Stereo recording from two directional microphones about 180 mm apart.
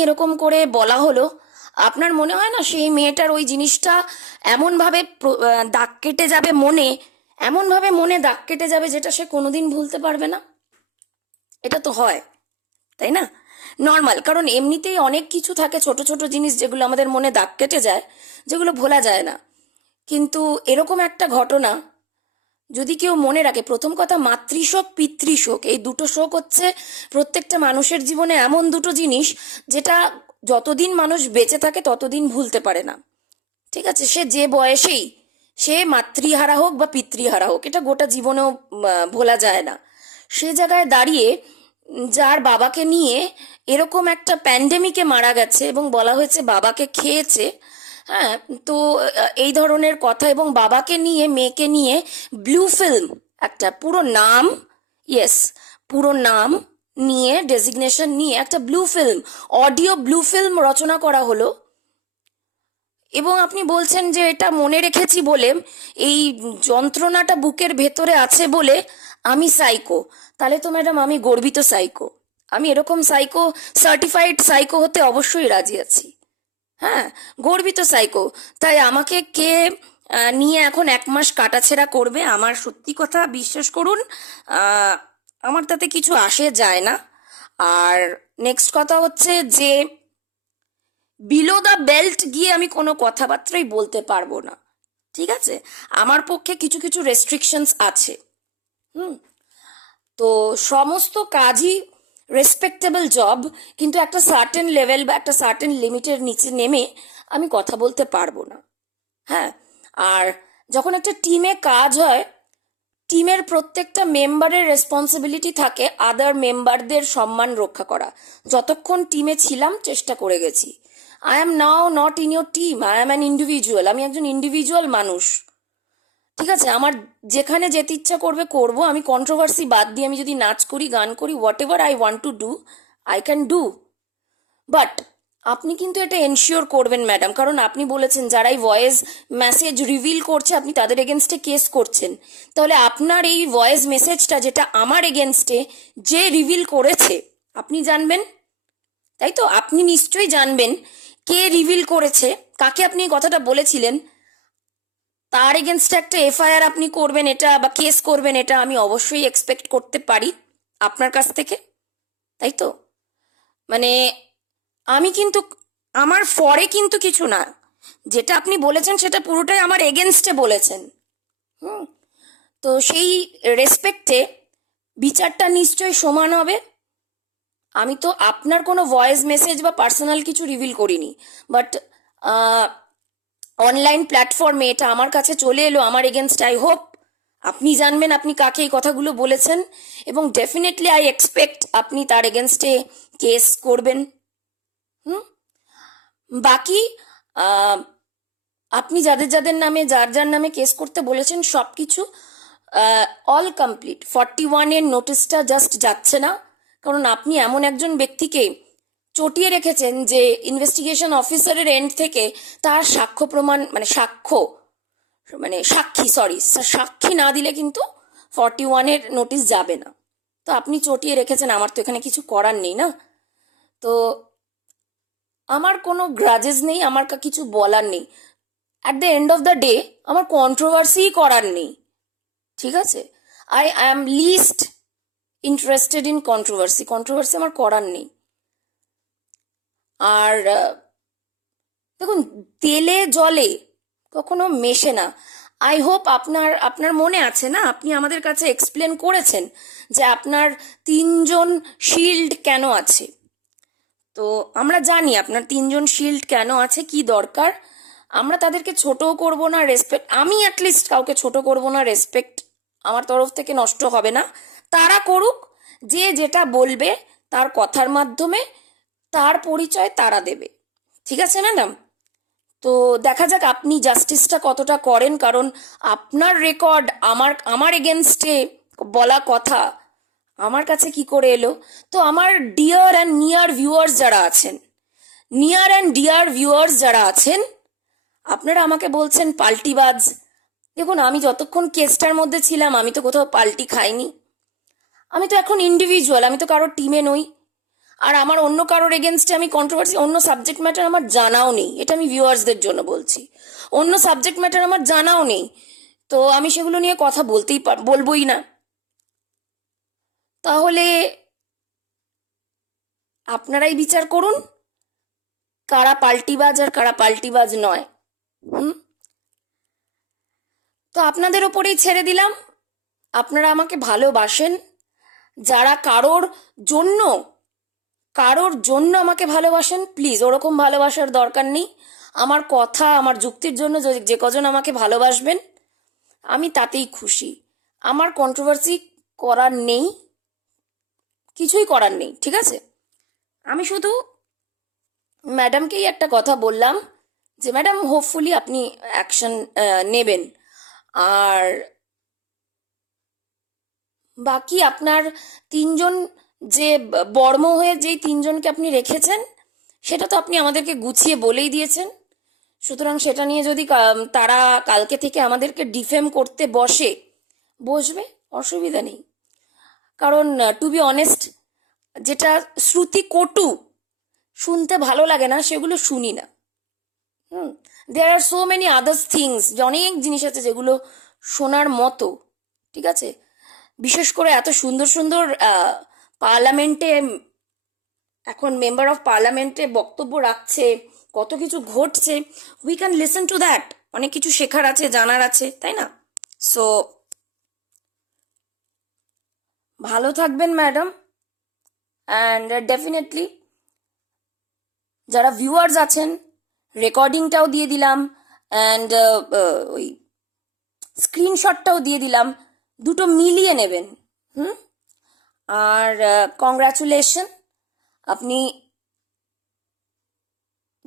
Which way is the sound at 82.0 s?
75° right (ahead or behind).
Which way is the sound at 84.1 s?
55° right (ahead or behind).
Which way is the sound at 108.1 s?
45° right (ahead or behind).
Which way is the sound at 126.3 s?
40° right (ahead or behind).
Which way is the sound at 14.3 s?
40° right (ahead or behind).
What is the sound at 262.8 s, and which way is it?
A woman's voice, 30° right (ahead or behind).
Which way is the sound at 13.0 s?
55° right (ahead or behind).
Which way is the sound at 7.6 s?
40° right (ahead or behind).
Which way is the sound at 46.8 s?
45° right (ahead or behind).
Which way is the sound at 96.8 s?
30° right (ahead or behind).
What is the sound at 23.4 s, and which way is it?
A woman's voice, 40° right (ahead or behind).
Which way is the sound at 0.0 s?
40° right (ahead or behind).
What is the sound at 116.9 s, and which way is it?
A woman's voice, 30° right (ahead or behind).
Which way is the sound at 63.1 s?
45° right (ahead or behind).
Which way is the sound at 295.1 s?
35° right (ahead or behind).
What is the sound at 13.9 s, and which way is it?
A woman's voice, 50° right (ahead or behind).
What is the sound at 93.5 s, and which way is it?
A woman's voice, 35° right (ahead or behind).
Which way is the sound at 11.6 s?
45° right (ahead or behind).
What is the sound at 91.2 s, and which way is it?
A woman's voice, 45° right (ahead or behind).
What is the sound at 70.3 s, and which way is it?
A woman's voice, 35° right (ahead or behind).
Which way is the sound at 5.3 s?
75° right (ahead or behind).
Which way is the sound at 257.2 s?
30° right (ahead or behind).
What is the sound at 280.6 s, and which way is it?
A woman's voice, 35° right (ahead or behind).